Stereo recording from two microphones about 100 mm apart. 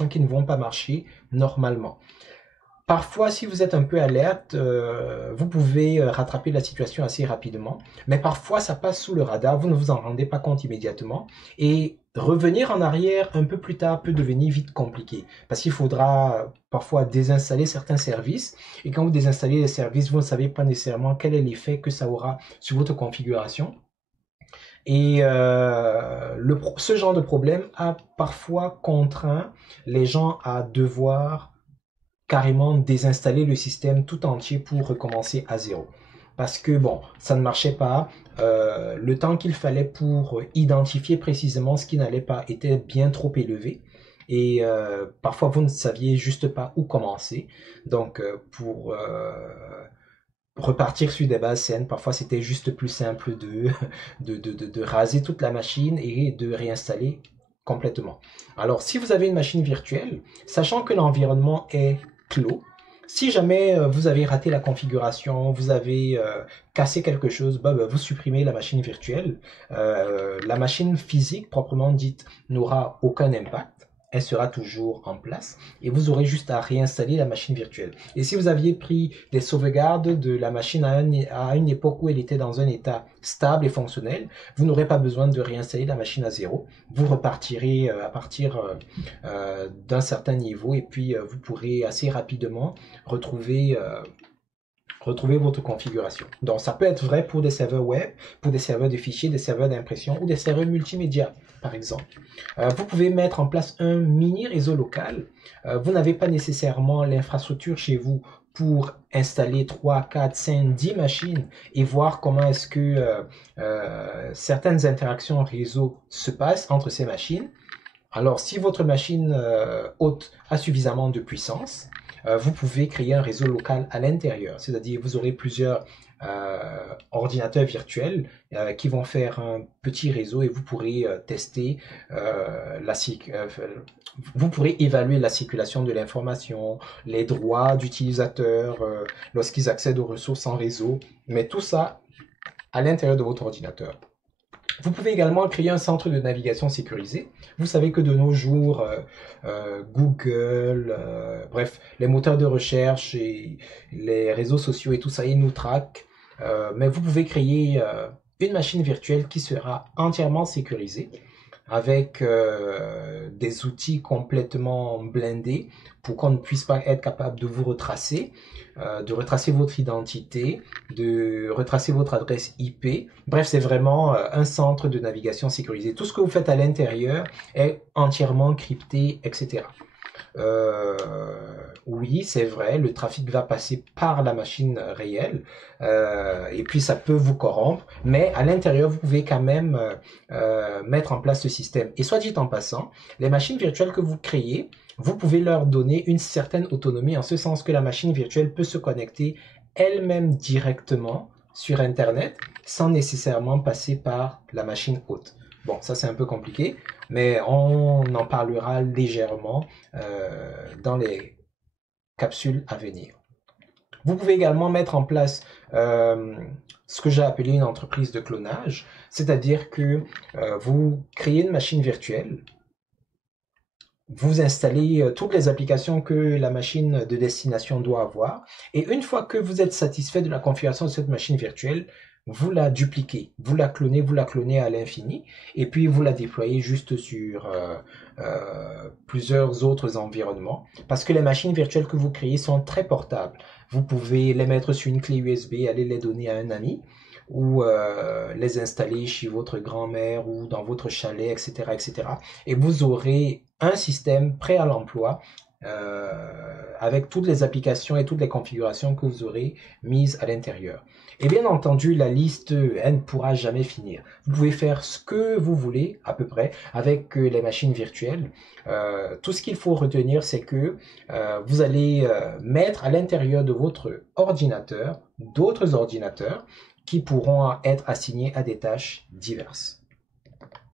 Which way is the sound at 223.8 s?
5° right (ahead or behind).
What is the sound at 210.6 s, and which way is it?
Speech, 5° right (ahead or behind).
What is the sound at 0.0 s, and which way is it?
Speech, 5° right (ahead or behind).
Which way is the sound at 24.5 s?
5° right (ahead or behind).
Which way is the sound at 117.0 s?
5° right (ahead or behind).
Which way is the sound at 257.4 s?
5° right (ahead or behind).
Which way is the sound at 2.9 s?
5° right (ahead or behind).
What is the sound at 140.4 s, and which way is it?
Speech, 5° right (ahead or behind).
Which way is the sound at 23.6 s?
15° right (ahead or behind).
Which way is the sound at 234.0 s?
5° right (ahead or behind).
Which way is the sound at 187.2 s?
Centre (ahead or behind).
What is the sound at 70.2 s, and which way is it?
Speech, 10° right (ahead or behind).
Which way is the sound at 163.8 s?
5° right (ahead or behind).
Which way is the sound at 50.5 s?
5° right (ahead or behind).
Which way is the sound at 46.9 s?
5° right (ahead or behind).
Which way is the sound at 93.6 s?
10° right (ahead or behind).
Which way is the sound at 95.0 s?
10° right (ahead or behind).